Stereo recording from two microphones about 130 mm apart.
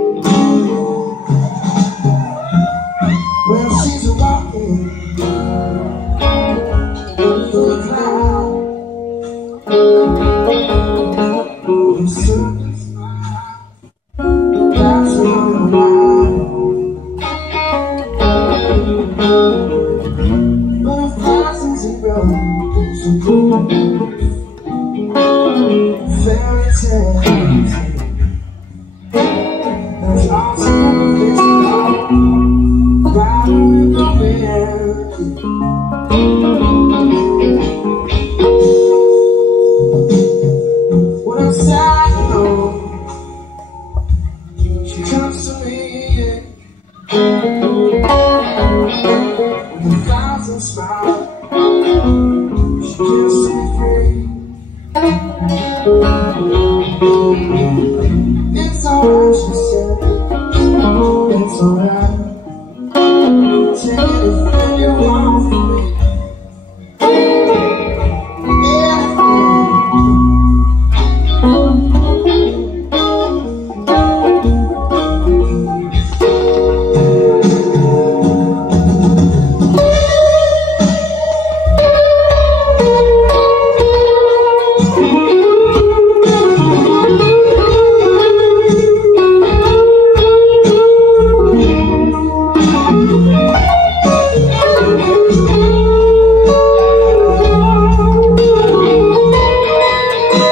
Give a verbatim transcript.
Well, she's walking through the cloud in circles, dancing around. But of thousands of brothers who fairy tales, there's also this love riding in the wind. When I'm sad, you know, she comes to me. With a thousand smiles, she can't stay free. It's alright, she said. It's alright. Take anything you want from me.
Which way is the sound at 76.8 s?
65° left (ahead or behind).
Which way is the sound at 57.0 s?
65° left (ahead or behind).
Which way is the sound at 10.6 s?
15° left (ahead or behind).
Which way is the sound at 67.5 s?
65° left (ahead or behind).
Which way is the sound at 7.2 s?
70° left (ahead or behind).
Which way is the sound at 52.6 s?
70° left (ahead or behind).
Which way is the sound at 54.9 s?
25° left (ahead or behind).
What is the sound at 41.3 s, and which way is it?
Music, 65° left (ahead or behind).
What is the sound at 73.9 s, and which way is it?
Music, 20° left (ahead or behind).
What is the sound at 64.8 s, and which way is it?
Music, 65° left (ahead or behind).